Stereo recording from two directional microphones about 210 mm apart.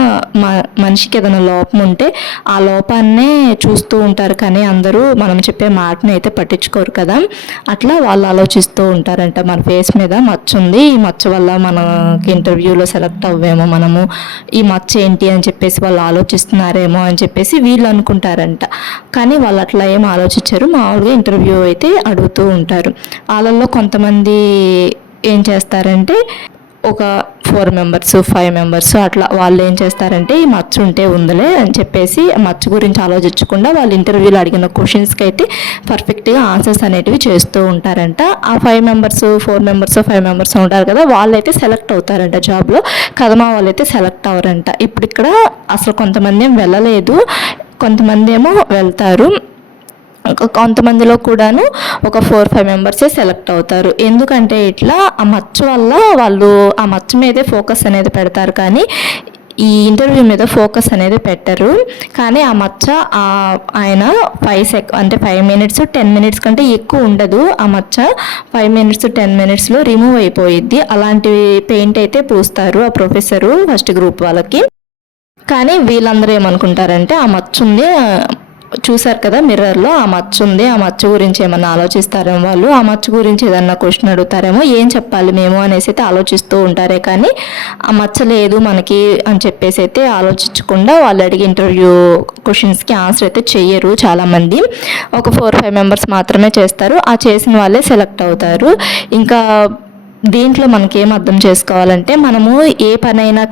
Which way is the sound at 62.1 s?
55° left (ahead or behind).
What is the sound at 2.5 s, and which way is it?
A woman's voice, 55° left (ahead or behind).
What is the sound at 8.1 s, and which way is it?
Speech, centre (ahead or behind).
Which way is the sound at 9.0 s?
55° left (ahead or behind).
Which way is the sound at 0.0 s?
55° left (ahead or behind).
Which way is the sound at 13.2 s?
55° left (ahead or behind).